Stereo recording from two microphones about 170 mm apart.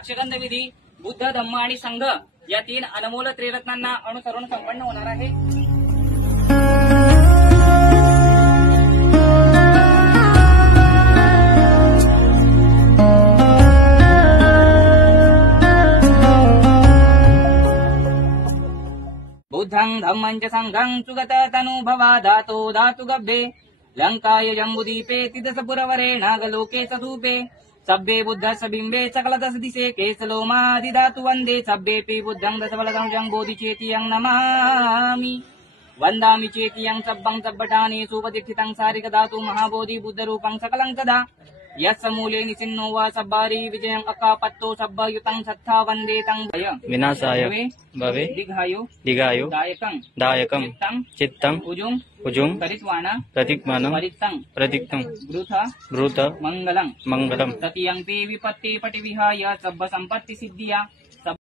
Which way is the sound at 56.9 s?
Centre (ahead or behind).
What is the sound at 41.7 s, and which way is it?
A man's voice, 15° right (ahead or behind).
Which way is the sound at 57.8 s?
35° right (ahead or behind).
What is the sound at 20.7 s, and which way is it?
A man's voice, 15° right (ahead or behind).